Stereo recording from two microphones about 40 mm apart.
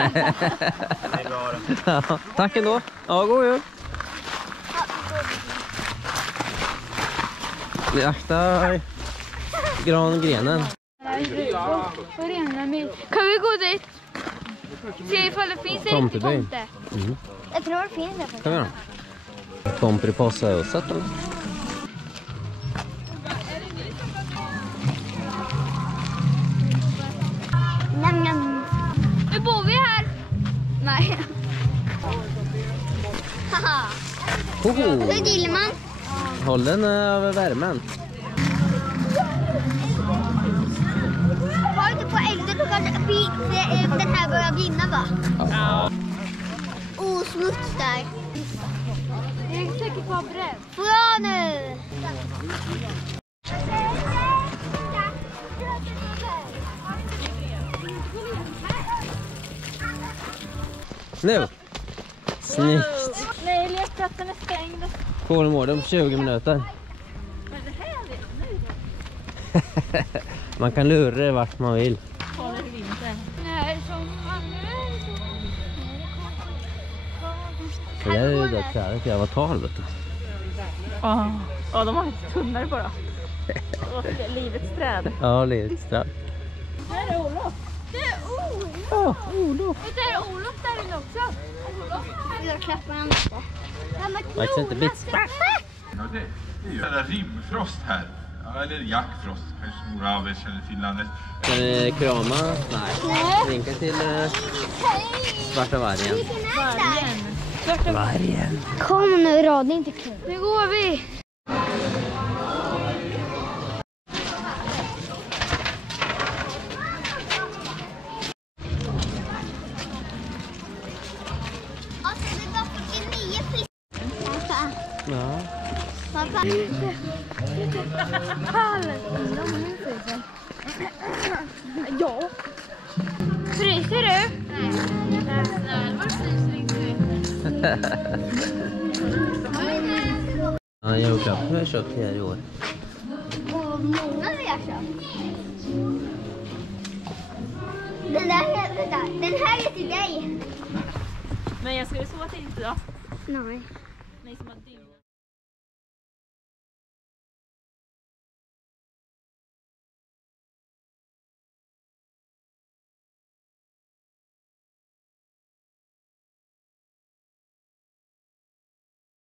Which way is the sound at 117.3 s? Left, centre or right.
Centre.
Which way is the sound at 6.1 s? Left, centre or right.
Centre.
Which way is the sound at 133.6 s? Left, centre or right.
Right.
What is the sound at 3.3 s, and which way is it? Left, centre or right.
Speech, centre.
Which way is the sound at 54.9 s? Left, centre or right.
Right.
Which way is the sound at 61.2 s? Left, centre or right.
Right.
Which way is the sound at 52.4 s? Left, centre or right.
Centre.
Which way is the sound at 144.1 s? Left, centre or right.
Right.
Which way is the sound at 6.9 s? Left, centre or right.
Centre.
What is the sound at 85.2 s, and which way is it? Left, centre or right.
Speech, left.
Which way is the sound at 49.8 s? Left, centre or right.
Right.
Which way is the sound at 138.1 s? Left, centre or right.
Right.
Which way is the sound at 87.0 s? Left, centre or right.
Centre.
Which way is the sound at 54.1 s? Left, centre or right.
Right.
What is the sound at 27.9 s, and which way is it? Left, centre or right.
Music, right.